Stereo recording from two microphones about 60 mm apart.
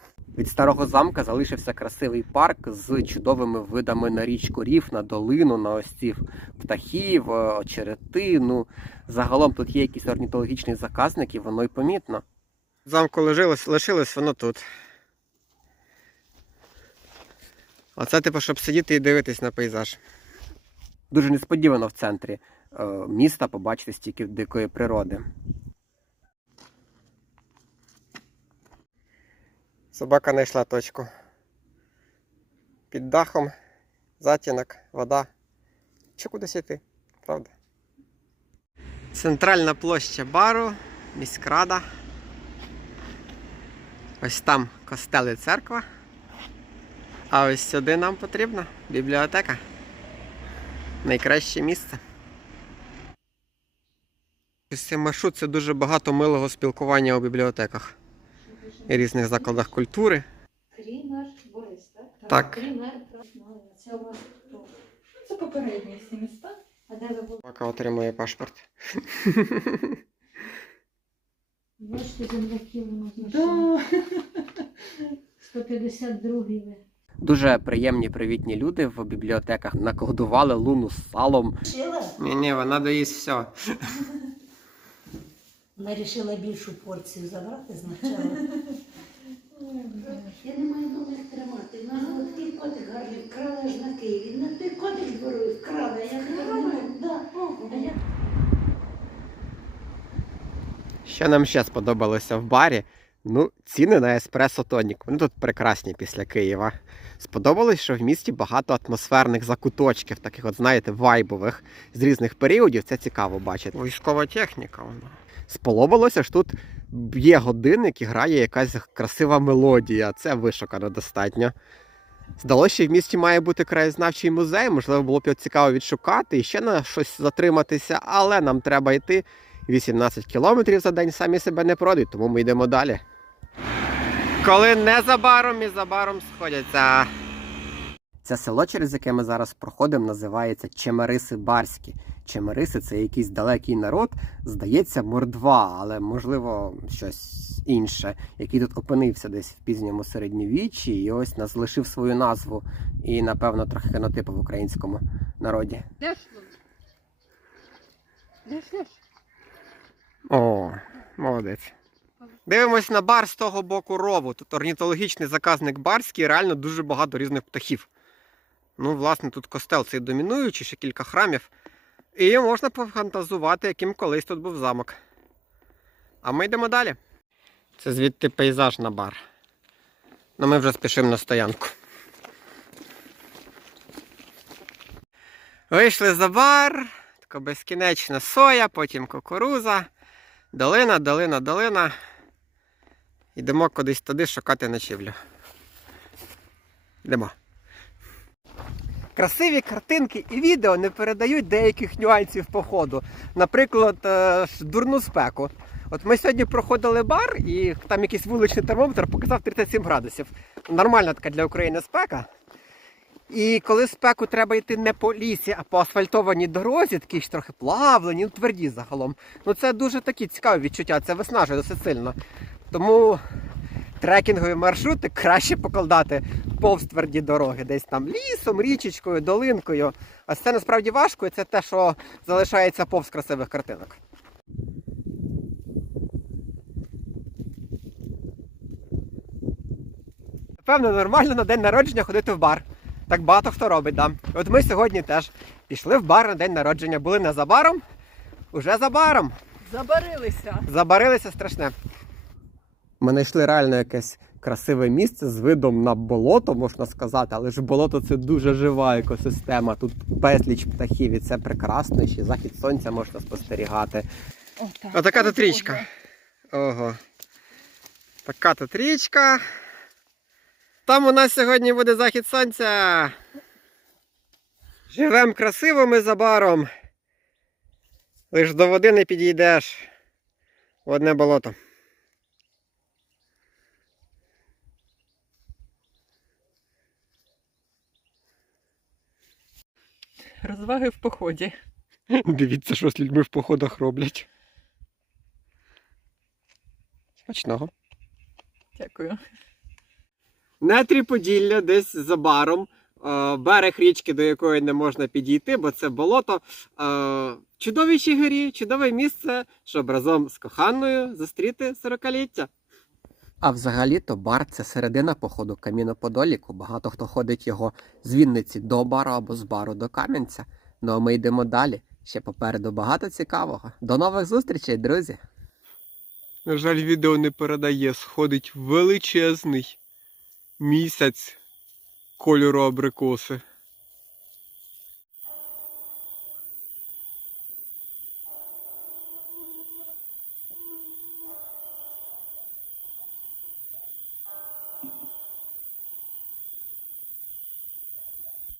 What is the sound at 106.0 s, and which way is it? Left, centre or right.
Speech, centre.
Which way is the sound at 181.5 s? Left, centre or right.
Left.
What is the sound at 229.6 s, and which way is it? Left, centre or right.
Speech, left.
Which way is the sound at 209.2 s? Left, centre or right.
Left.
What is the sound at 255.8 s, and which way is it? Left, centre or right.
Speech, right.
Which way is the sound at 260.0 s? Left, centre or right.
Right.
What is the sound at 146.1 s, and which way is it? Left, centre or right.
Speech, right.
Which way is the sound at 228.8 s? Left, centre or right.
Left.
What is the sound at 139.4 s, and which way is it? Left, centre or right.
Speech, right.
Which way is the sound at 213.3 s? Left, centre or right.
Left.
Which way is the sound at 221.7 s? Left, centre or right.
Left.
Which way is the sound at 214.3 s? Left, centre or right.
Left.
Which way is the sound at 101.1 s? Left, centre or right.
Centre.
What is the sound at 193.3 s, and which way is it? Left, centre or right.
Speech, centre.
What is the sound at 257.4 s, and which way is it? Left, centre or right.
Speech, right.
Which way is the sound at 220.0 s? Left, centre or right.
Left.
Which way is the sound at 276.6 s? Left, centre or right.
Centre.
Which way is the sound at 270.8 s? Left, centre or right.
Centre.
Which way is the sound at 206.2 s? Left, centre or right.
Left.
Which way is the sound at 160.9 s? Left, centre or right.
Left.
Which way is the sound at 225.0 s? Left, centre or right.
Left.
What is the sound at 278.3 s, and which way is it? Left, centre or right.
Speech, centre.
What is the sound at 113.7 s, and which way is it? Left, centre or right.
Speech, centre.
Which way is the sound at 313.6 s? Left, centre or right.
Right.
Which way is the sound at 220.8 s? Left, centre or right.
Centre.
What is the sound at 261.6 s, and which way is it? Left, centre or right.
Speech, right.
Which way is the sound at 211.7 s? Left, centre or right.
Left.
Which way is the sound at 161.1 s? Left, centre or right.
Left.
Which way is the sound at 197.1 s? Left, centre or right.
Left.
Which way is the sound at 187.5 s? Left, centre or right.
Left.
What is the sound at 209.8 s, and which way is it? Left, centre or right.
Speech, left.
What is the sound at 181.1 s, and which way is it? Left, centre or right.
Speech, centre.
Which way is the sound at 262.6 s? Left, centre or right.
Right.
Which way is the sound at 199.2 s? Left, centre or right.
Left.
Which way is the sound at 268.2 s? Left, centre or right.
Left.